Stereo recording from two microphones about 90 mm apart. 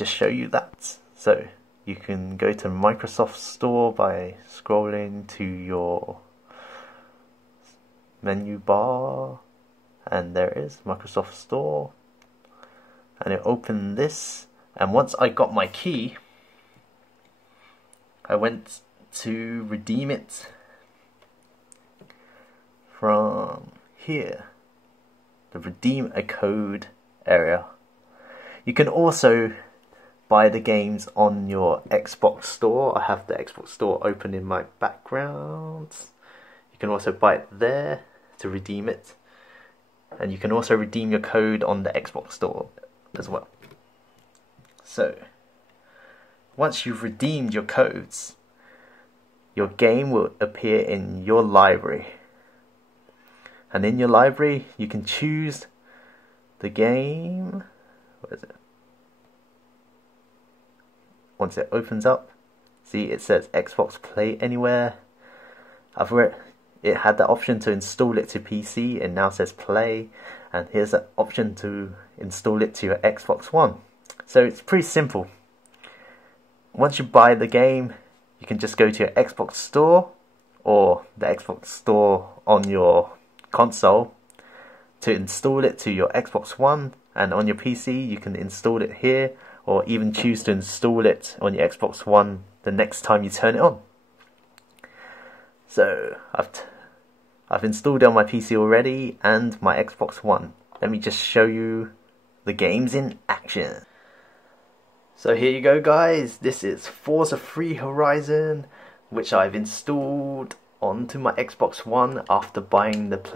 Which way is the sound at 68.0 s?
30° right (ahead or behind).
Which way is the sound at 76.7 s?
20° right (ahead or behind).